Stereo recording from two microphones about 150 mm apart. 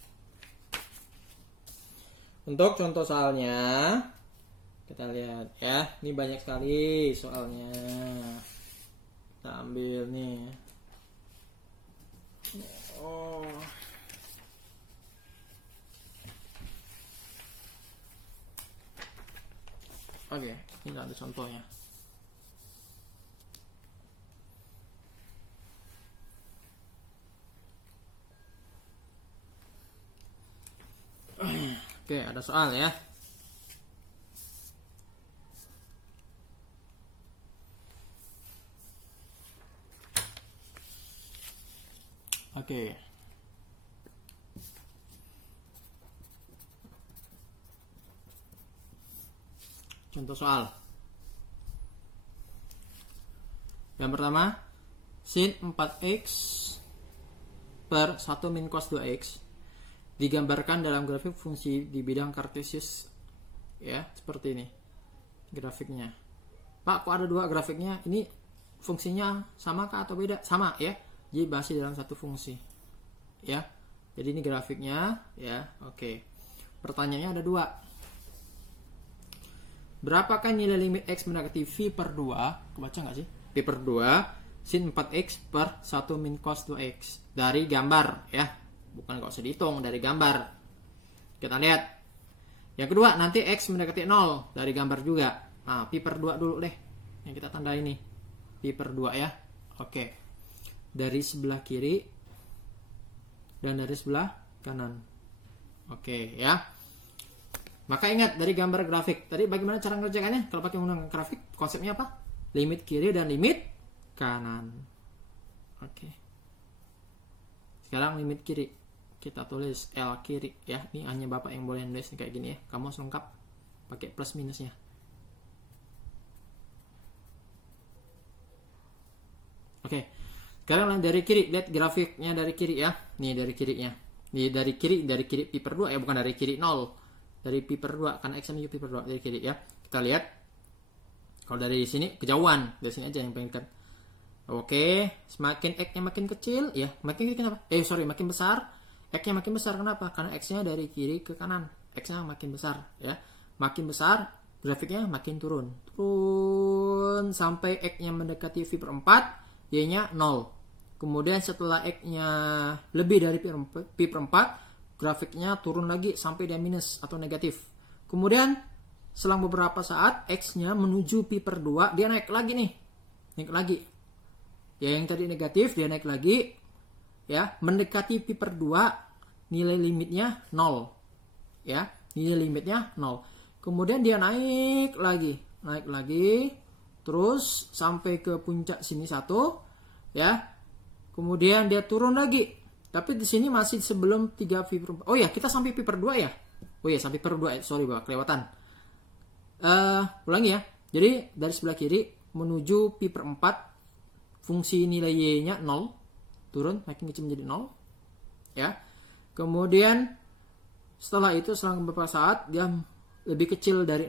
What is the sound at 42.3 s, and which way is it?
Finger snapping, 40° left (ahead or behind).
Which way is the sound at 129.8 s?
40° left (ahead or behind).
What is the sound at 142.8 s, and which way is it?
Speech, 30° left (ahead or behind).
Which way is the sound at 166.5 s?
30° left (ahead or behind).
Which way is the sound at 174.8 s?
30° left (ahead or behind).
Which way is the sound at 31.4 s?
50° left (ahead or behind).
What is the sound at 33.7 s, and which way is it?
Spray, 70° left (ahead or behind).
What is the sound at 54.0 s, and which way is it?
Speech, 40° left (ahead or behind).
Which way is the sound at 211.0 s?
35° left (ahead or behind).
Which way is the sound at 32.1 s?
25° left (ahead or behind).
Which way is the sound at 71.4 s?
40° left (ahead or behind).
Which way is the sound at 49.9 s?
45° left (ahead or behind).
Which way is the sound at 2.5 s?
40° left (ahead or behind).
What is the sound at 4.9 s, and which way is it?
Speech, 40° left (ahead or behind).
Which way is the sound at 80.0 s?
45° left (ahead or behind).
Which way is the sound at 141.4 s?
35° left (ahead or behind).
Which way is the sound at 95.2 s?
45° left (ahead or behind).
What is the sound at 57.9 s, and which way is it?
Speech, 40° left (ahead or behind).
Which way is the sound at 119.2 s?
40° left (ahead or behind).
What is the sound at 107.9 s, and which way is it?
Speech, 45° left (ahead or behind).